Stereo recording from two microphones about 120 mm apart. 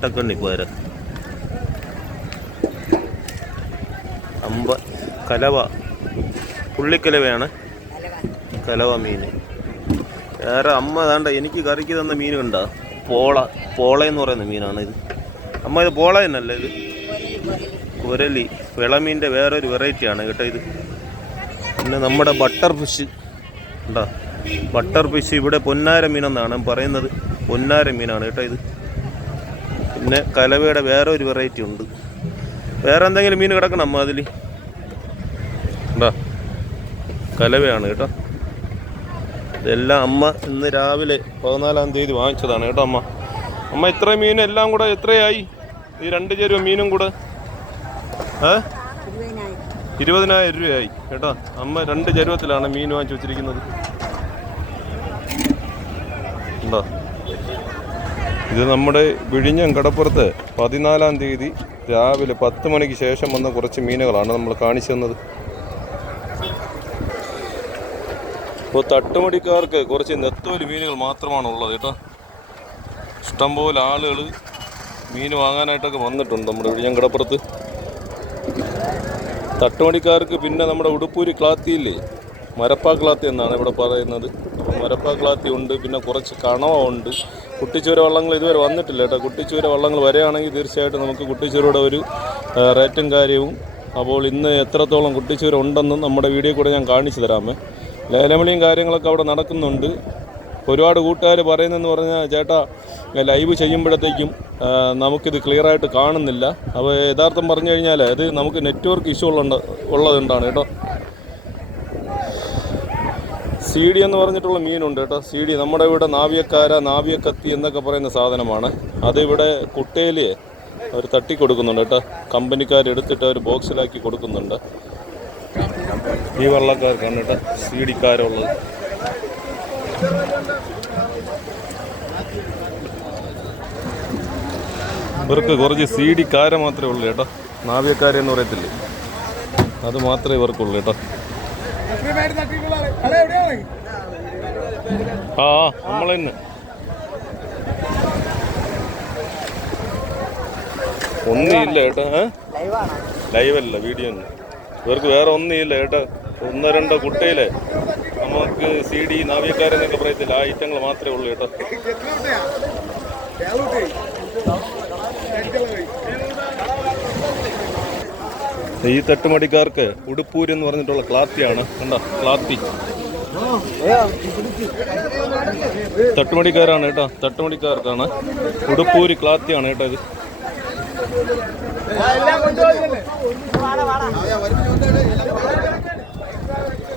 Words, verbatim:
टक्कर പോയത് അമ്പ കലവ പുള്ളിക്കലവയാണ് കലവ മീൻ. വേറെ അമ്മ വേണ്ട എനിക്ക് കറിക്ക് തന്ന മീൻ കണ്ടോ, പോള പോള എന്ന് പറയുന്ന മീനാണ് ഇത്. അമ്മ ഇത് പോള തന്നെയല്ലേ ഇത്? കുരലി വിളമീൻ്റെ വേറൊരു വെറൈറ്റിയാണ് കേട്ടോ ഇത്. പിന്നെ നമ്മുടെ ബട്ടർ ഫിഷ് ഉണ്ടോ, ബട്ടർ ഫിഷ് ഇവിടെ പൊന്നാര മീനെന്നാണ് പറയുന്നത്, പൊന്നാര മീനാണ് കേട്ടോ ഇത്. പിന്നെ കലവയുടെ വേറെ ഒരു വെറൈറ്റി ഉണ്ട്. വേറെ എന്തെങ്കിലും മീൻ കിടക്കണം അമ്മ അതിൽ ഉണ്ടോ? കലവയാണ് കേട്ടോ. ഇതെല്ലാം അമ്മ ഇന്ന് രാവിലെ പതിനാലാം തീയതി വാങ്ങിച്ചതാണ് കേട്ടോ അമ്മ. അമ്മ ഇത്ര മീൻ എല്ലാം കൂടെ എത്രയായി ഈ രണ്ട് ചേരുവ മീനും കൂടെ? ഏ ഇരുപതിനായിരം രൂപയായി കേട്ടോ. അമ്മ രണ്ട് ചരുവത്തിലാണ് മീൻ വാങ്ങിച്ചു വെച്ചിരിക്കുന്നത് ഉണ്ടോ. ഇത് നമ്മുടെ വിഴിഞ്ഞം കടപ്പുറത്ത് പതിനാലാം തീയതി രാവിലെ പത്ത് മണിക്ക് ശേഷം വന്ന കുറച്ച് മീനുകളാണ് നമ്മൾ കാണിച്ചു തന്നത്. ഇപ്പോൾ തട്ടുമടിക്കാർക്ക് കുറച്ച് നെത്തോലി മീനുകൾ മാത്രമാണ് ഉള്ളത് കേട്ടോ. ഇഷ്ടംപോലെ ആളുകൾ മീൻ വാങ്ങാനായിട്ടൊക്കെ വന്നിട്ടുണ്ട് നമ്മുടെ വിഴിഞ്ഞം കടപ്പുറത്ത്. തട്ടുമടിക്കാർക്ക് പിന്നെ നമ്മുടെ ഉടുപ്പൂരി ക്ലാത്തിയില്ലേ, മരപ്പാ ക്ലാത്തി എന്നാണ് ഇവിടെ പറയുന്നത്. മരപ്പാ ക്ലാത്തി ഉണ്ട്, പിന്നെ കുറച്ച് കണവ ഉണ്ട്. കുട്ടിച്ചൂര വള്ളങ്ങൾ ഇതുവരെ വന്നിട്ടില്ല കേട്ടോ. കുട്ടിച്ചൂര വള്ളങ്ങൾ വരികയാണെങ്കിൽ തീർച്ചയായിട്ടും നമുക്ക് കുട്ടിച്ചൂരയുടെ ഒരു റേറ്റും കാര്യവും, അപ്പോൾ ഇന്ന് എത്രത്തോളം കുട്ടിച്ചൂര ഉണ്ടെന്നും നമ്മുടെ വീഡിയോ കൂടെ ഞാൻ കാണിച്ചു തരാമേ. ലേലവിളിയും കാര്യങ്ങളൊക്കെ അവിടെ നടക്കുന്നുണ്ട്. ഒരുപാട് കൂട്ടുകാർ പറയുന്നതെന്ന് പറഞ്ഞാൽ ചേട്ടാ ലൈവ് ചെയ്യുമ്പോഴത്തേക്കും നമുക്കിത് ക്ലിയറായിട്ട് കാണുന്നില്ല. അപ്പോൾ യഥാർത്ഥം പറഞ്ഞു കഴിഞ്ഞാൽ അത് നമുക്ക് നെറ്റ്വർക്ക് ഇഷ്യൂ ഉള്ള ഉള്ളതുകൊണ്ടാണ് കേട്ടോ. സി ഡി എന്ന് പറഞ്ഞിട്ടുള്ള മീനുണ്ട് കേട്ടോ. സി ഡി നമ്മുടെ ഇവിടെ നാവിയക്കാര നാവിയക്കത്തി എന്നൊക്കെ പറയുന്ന സാധനമാണ്. അതിവിടെ കുട്ടയിൽ അവർ തട്ടി കൊടുക്കുന്നുണ്ട് കേട്ടോ. കമ്പനിക്കാരെടുത്തിട്ട് അവർ ബോക്സിലാക്കി കൊടുക്കുന്നുണ്ട്. ഈ വള്ളക്കാർക്കാണ് കേട്ടോ സി ഡിക്കാരുള്ളത്. ഇവർക്ക് കുറച്ച് സി ഡി കാര മാത്രമേ ഉള്ളൂ കേട്ടോ. നാവിയക്കാര എന്ന് പറയത്തില്ലേ, അത് മാത്രമേ ഇവർക്കുള്ളൂ കേട്ടോ. ആ നമ്മളെന്നെ ഒന്നുമില്ല കേട്ടോ. ലൈവല്ല, വീഡിയോ ഒന്നും ഇവർക്ക് വേറെ ഒന്നുമില്ല കേട്ടോ. ഒന്നോ രണ്ടോ കുട്ടയിലെ നമുക്ക് സി ഡി നാവിയക്കാരെന്നൊക്കെ പറയത്തില്ല, ആ ഐറ്റങ്ങൾ മാത്രമേ ഉള്ളൂ കേട്ടോ. ഈ തട്ടുമടിക്കാർക്ക് ഉടുപ്പൂര് എന്ന് പറഞ്ഞിട്ടുള്ള ക്ലാത്തിയാണ് കണ്ടോ, ക്ലാത്തി തട്ടുമടിക്കാരാണ് കേട്ടോ. തട്ടുമടിക്കാർക്കാണ് ഉടുപ്പൂര് ക്ലാത്തിയാണ് കേട്ടോ ഇത്.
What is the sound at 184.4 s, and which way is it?
Speech, 40° left (ahead or behind).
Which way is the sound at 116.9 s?
45° left (ahead or behind).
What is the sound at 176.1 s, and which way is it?
A man's voice, 80° left.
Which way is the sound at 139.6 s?
40° left (ahead or behind).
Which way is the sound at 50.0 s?
90° left.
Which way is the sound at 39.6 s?
15° left (ahead or behind).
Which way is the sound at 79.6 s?
60° left (ahead or behind).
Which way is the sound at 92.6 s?
40° left (ahead or behind).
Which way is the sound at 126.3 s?
80° left.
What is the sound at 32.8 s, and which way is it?
Speech, 20° left (ahead or behind).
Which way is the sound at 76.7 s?
85° left.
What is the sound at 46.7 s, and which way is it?
Speech, 85° left.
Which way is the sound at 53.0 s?
40° left (ahead or behind).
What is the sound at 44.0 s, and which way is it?
A man's voice, 80° left.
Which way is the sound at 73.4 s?
55° left (ahead or behind).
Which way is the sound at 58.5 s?
90° left.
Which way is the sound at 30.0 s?
25° left (ahead or behind).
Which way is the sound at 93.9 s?
45° left (ahead or behind).